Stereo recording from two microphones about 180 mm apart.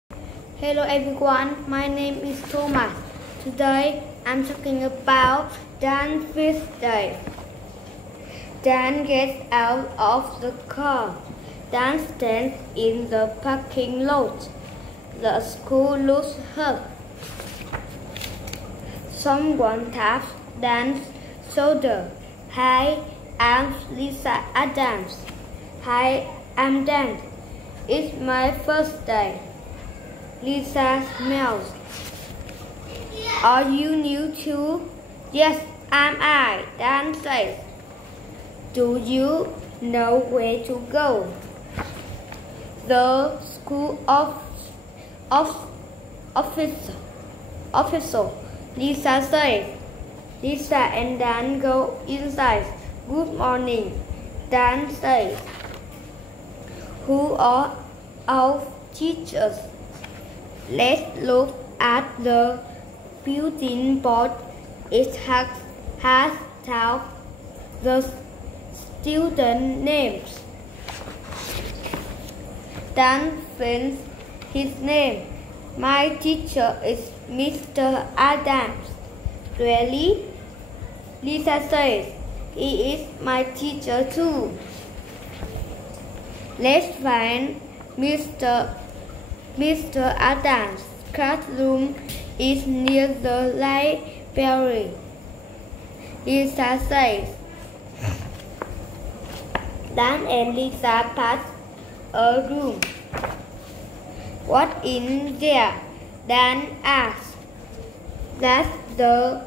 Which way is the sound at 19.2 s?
5° right (ahead or behind).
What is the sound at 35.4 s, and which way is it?
A woman's voice, 5° right (ahead or behind).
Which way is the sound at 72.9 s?
5° right (ahead or behind).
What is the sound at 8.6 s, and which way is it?
A woman's voice, 5° right (ahead or behind).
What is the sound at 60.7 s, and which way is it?
A woman's voice, 5° left (ahead or behind).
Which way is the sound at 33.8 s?
10° right (ahead or behind).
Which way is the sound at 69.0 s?
10° left (ahead or behind).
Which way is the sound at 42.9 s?
5° right (ahead or behind).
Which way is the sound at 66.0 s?
5° left (ahead or behind).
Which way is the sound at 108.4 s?
15° left (ahead or behind).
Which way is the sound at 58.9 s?
Centre (ahead or behind).